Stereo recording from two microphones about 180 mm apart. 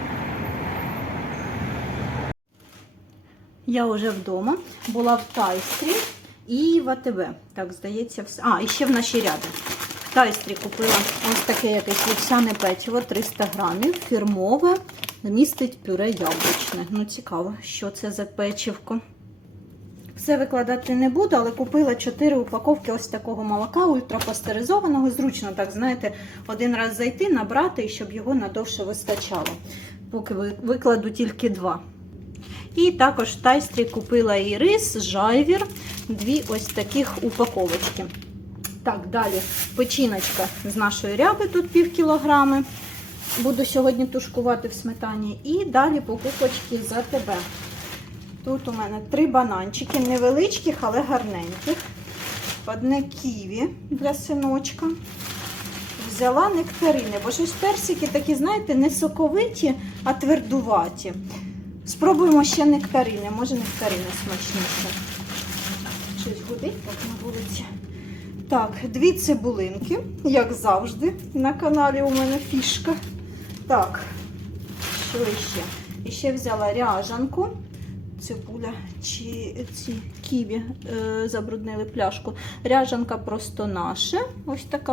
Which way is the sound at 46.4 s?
25° right (ahead or behind).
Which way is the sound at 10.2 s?
Centre (ahead or behind).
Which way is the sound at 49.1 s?
10° right (ahead or behind).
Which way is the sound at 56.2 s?
Centre (ahead or behind).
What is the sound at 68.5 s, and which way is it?
A woman's voice, centre (ahead or behind).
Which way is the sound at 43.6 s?
20° right (ahead or behind).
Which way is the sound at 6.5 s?
20° right (ahead or behind).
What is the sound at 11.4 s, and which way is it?
Speech, 20° right (ahead or behind).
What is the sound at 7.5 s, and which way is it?
A woman's voice, 5° right (ahead or behind).